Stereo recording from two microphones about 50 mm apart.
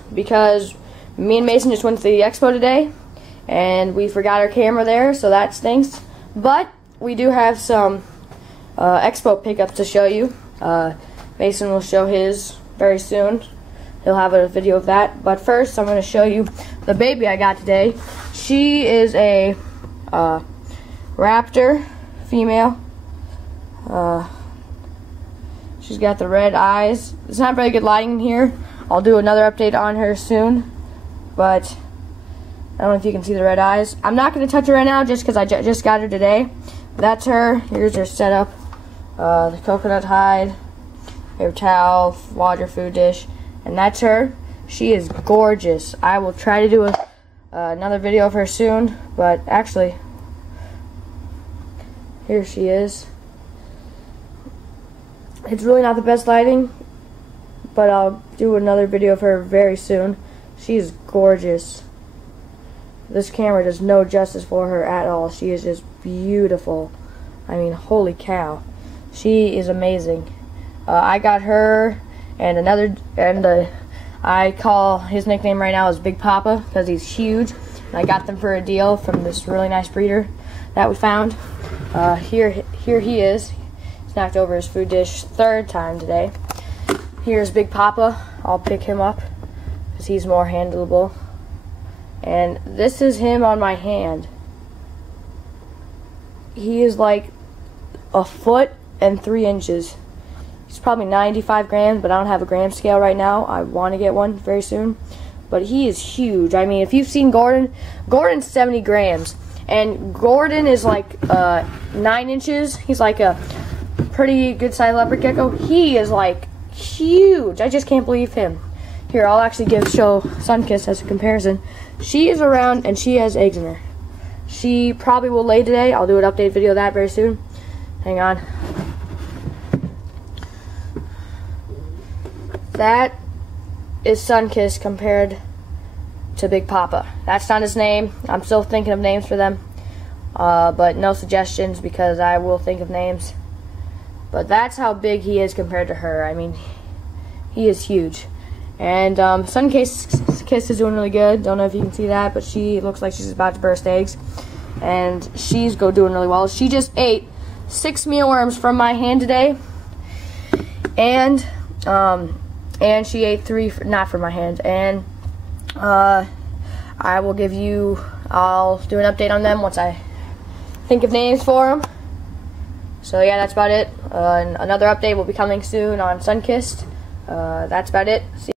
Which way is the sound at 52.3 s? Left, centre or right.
Centre.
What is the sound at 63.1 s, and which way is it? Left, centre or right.
Speech, centre.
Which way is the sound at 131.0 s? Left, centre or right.
Centre.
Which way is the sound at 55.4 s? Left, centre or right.
Centre.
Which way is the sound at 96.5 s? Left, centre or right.
Centre.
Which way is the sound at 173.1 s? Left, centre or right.
Centre.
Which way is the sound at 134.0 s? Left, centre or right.
Centre.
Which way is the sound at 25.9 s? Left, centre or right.
Centre.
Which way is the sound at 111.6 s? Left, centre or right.
Centre.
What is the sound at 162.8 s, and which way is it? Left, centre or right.
Speech, centre.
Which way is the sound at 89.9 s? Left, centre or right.
Centre.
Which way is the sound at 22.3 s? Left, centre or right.
Centre.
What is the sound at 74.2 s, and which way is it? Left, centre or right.
A woman's voice, centre.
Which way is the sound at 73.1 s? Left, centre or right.
Left.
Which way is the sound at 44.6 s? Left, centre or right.
Centre.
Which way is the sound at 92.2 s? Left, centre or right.
Centre.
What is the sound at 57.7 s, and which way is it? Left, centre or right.
A woman's voice, centre.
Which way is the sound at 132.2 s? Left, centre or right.
Centre.